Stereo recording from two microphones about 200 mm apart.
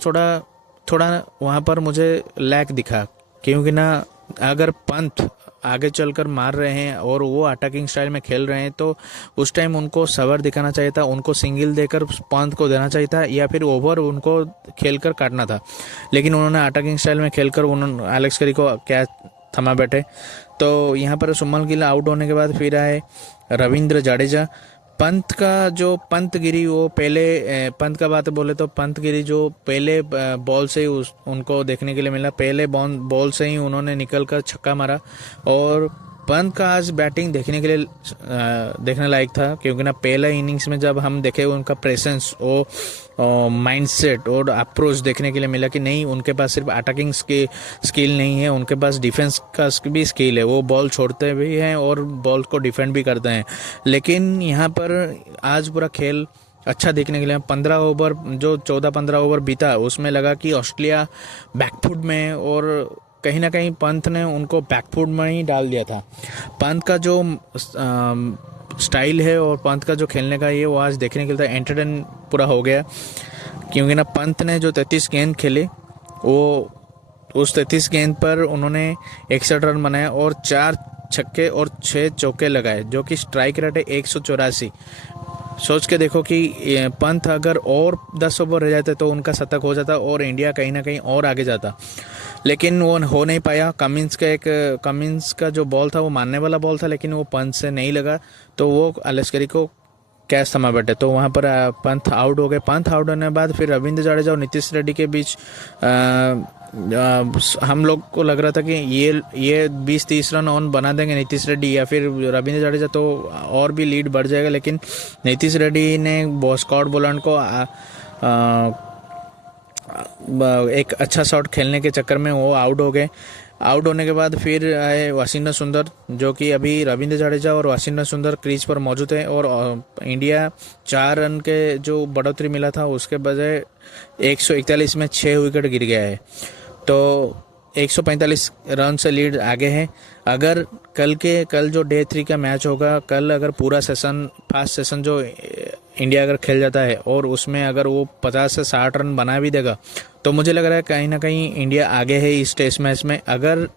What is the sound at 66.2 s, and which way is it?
Speech, 60° right (ahead or behind).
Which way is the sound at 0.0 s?
55° right (ahead or behind).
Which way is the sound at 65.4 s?
30° right (ahead or behind).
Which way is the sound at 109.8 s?
55° right (ahead or behind).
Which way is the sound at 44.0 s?
65° right (ahead or behind).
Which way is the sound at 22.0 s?
55° right (ahead or behind).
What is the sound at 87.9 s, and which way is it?
Speech, 65° right (ahead or behind).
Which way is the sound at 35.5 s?
60° right (ahead or behind).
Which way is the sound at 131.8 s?
70° right (ahead or behind).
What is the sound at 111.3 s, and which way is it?
Speech, 60° right (ahead or behind).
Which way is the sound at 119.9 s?
60° right (ahead or behind).